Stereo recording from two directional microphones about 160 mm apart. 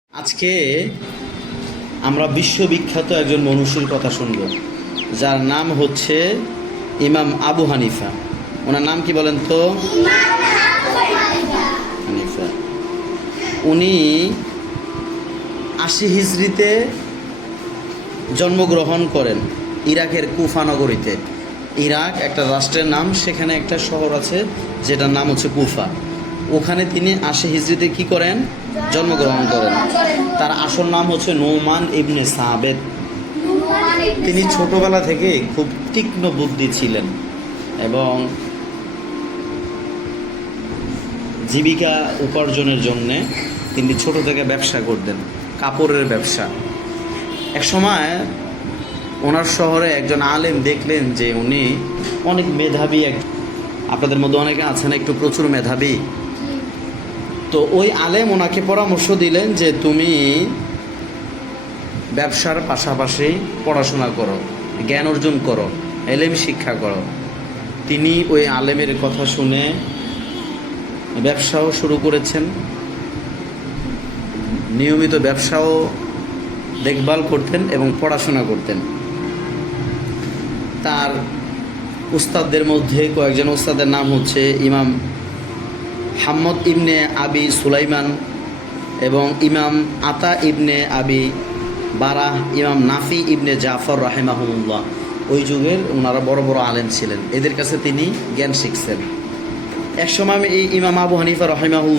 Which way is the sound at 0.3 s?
30° right (ahead or behind).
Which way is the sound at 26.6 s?
30° right (ahead or behind).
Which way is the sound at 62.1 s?
25° right (ahead or behind).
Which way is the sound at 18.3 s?
35° right (ahead or behind).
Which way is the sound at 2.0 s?
35° right (ahead or behind).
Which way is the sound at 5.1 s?
35° right (ahead or behind).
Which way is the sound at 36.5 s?
35° right (ahead or behind).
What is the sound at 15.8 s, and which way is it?
A woman's voice, 25° right (ahead or behind).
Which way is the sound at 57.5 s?
35° right (ahead or behind).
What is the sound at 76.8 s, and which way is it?
Speech, 10° right (ahead or behind).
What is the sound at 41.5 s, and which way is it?
A man's voice, 45° right (ahead or behind).